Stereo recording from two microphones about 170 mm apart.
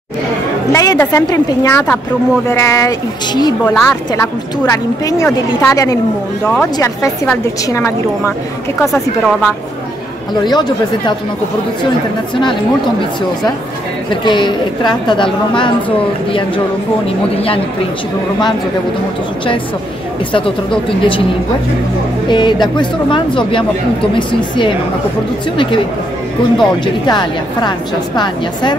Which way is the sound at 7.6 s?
15° left (ahead or behind).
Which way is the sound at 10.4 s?
25° left (ahead or behind).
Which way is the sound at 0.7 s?
20° left (ahead or behind).